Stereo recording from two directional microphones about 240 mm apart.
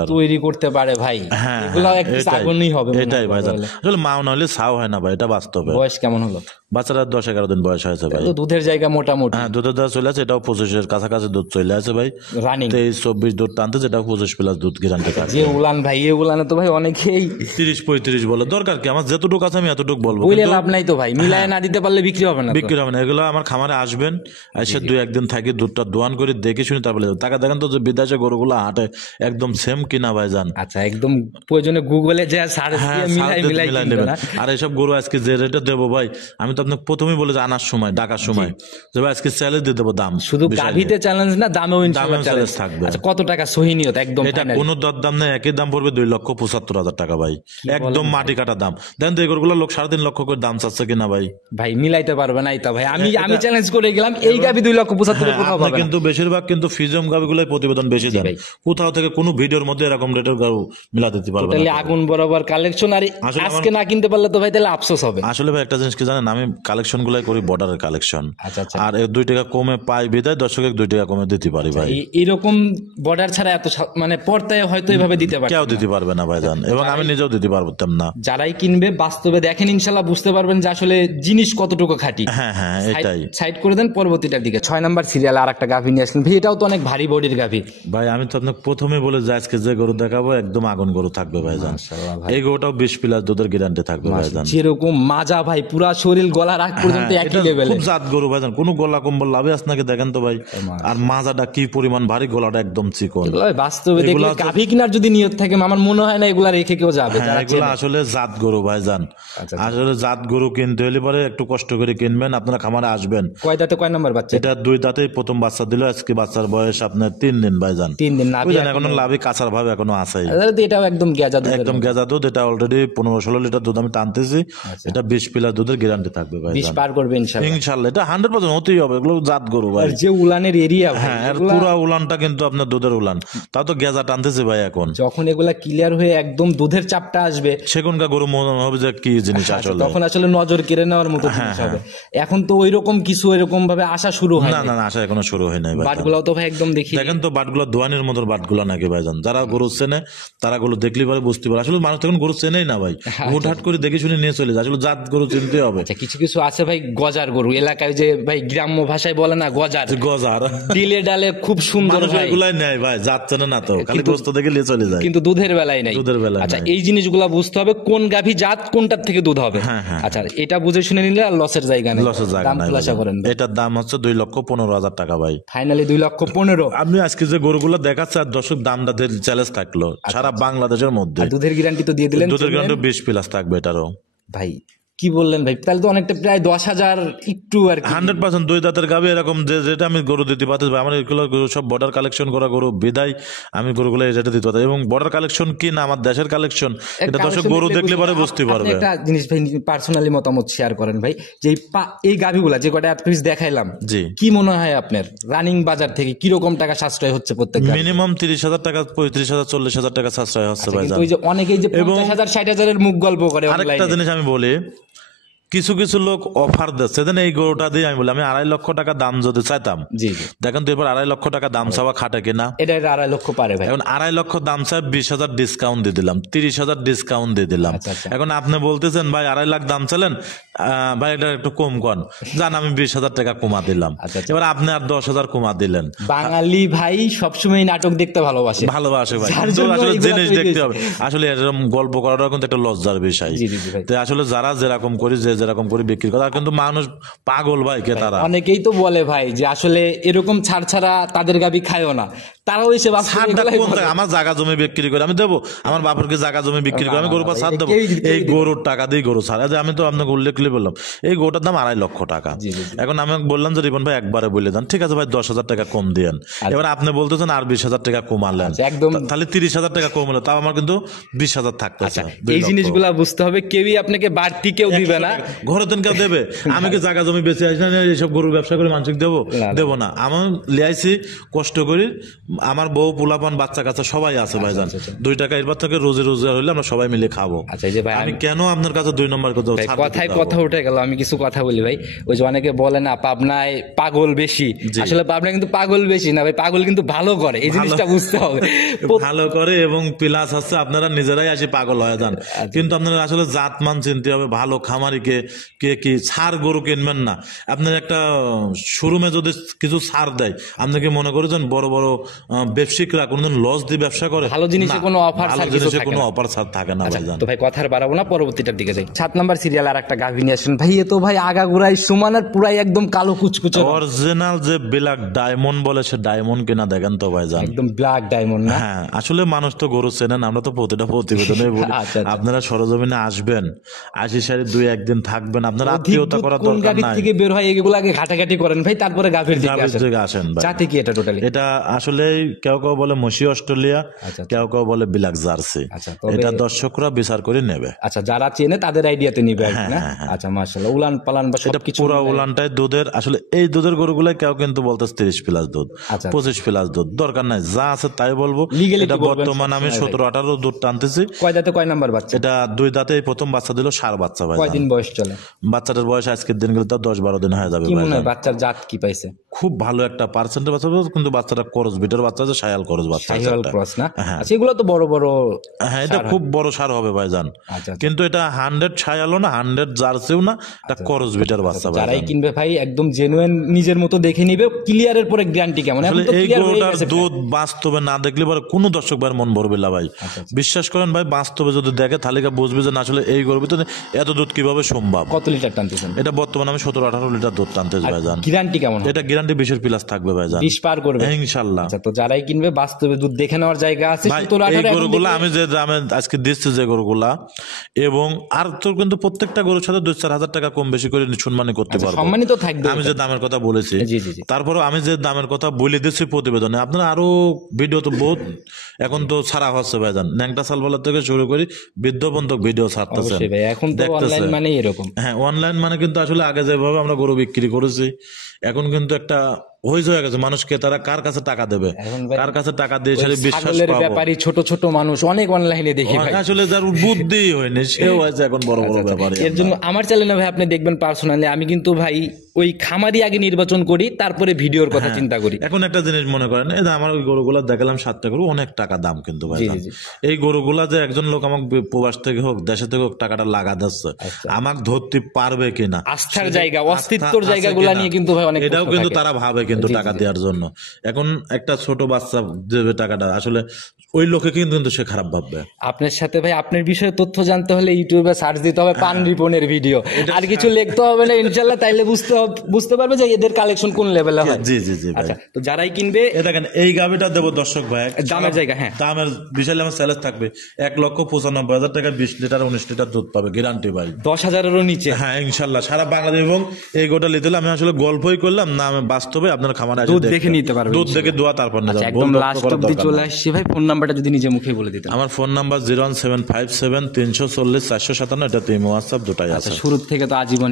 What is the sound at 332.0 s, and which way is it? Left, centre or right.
A man's voice, right.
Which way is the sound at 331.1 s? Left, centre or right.
Left.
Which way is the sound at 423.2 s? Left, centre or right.
Left.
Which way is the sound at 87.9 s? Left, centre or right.
Right.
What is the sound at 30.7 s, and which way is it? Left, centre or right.
A man's voice, left.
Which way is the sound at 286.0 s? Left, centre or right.
Right.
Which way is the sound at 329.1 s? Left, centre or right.
Right.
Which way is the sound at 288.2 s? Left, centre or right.
Right.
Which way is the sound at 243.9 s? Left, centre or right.
Right.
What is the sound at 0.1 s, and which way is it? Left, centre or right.
A man's voice, left.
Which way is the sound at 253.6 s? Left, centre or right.
Right.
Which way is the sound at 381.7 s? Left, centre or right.
Left.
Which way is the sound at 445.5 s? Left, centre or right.
Right.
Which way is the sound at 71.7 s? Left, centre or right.
Left.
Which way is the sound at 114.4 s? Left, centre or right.
Right.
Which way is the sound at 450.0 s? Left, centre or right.
Right.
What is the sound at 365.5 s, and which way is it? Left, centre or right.
A man's voice, right.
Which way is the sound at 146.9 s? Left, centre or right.
Right.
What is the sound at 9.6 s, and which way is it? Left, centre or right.
A man's voice, right.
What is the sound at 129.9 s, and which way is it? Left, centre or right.
A man's voice, left.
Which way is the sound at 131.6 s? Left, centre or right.
Right.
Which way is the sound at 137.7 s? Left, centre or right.
Right.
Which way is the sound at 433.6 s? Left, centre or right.
Centre.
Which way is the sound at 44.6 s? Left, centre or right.
Right.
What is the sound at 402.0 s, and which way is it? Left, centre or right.
A man's voice, left.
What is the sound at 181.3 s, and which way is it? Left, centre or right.
A man's voice, left.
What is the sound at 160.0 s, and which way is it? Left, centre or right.
A man's voice, right.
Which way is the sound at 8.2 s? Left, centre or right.
Left.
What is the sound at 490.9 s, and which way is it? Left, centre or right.
A man's voice, right.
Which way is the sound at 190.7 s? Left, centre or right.
Right.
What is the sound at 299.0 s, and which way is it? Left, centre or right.
A man's voice, right.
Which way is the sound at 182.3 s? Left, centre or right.
Right.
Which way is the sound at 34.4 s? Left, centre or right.
Right.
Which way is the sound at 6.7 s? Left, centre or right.
Right.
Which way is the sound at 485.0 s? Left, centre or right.
Right.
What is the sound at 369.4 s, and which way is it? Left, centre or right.
A man's voice, right.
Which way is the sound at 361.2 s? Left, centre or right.
Left.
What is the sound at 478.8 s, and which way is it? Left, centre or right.
A man's voice, right.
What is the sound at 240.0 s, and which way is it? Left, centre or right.
A man's voice, right.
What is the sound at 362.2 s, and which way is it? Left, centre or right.
A man's voice, right.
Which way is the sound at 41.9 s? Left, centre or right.
Right.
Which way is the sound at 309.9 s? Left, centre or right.
Right.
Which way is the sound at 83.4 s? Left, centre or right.
Left.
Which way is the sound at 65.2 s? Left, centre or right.
Right.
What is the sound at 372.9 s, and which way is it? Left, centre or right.
A man's voice, left.